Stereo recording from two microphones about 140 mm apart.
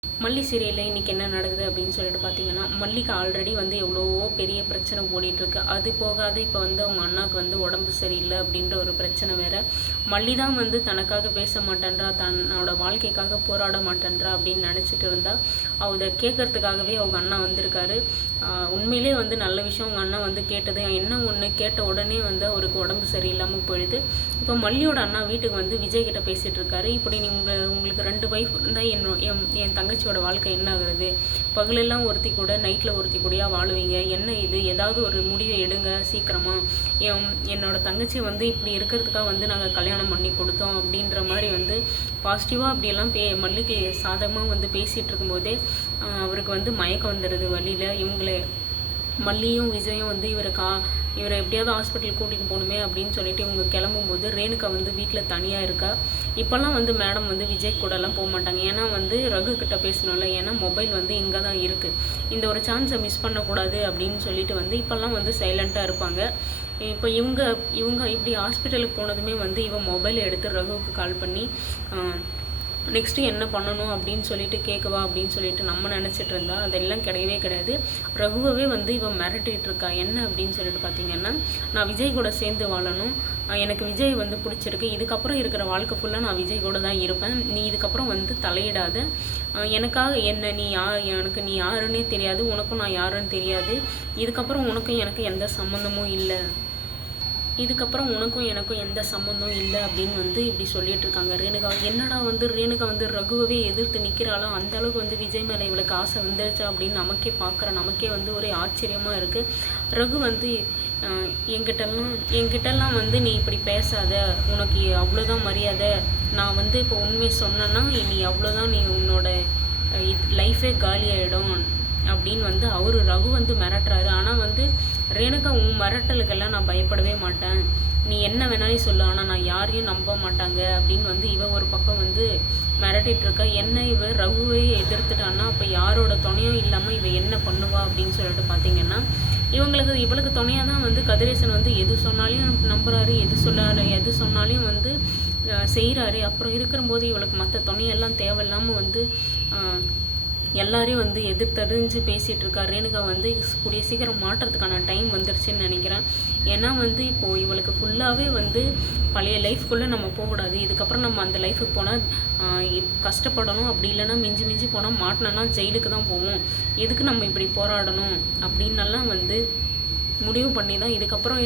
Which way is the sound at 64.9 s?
15° left (ahead or behind).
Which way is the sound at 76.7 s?
15° left (ahead or behind).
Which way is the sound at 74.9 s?
20° left (ahead or behind).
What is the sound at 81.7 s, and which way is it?
Speech, 15° left (ahead or behind).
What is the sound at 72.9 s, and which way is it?
Speech, 15° left (ahead or behind).